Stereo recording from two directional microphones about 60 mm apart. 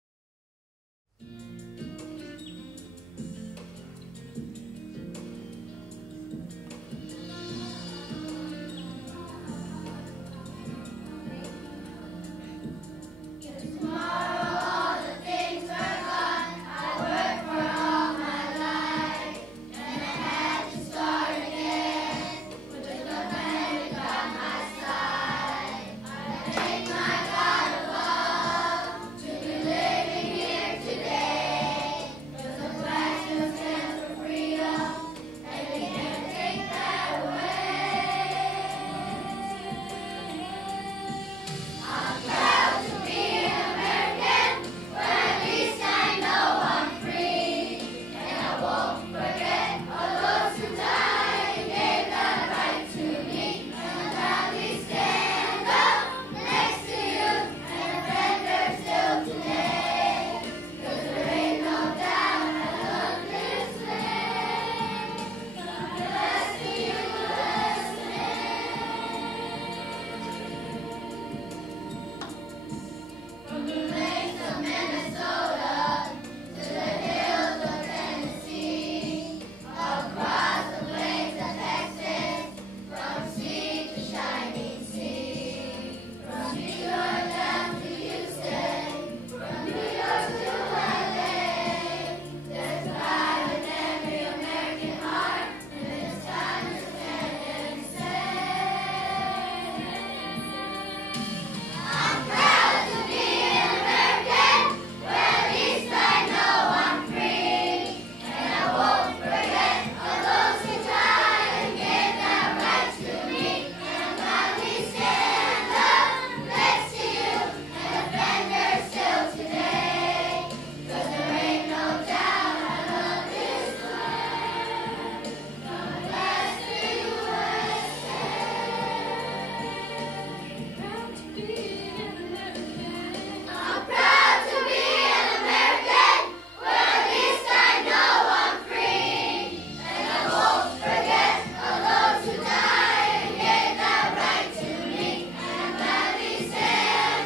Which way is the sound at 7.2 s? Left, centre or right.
Centre.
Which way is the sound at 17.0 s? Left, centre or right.
Centre.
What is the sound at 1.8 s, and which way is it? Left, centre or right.
Music, centre.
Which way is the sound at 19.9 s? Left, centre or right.
Centre.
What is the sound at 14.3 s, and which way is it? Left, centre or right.
Choir, centre.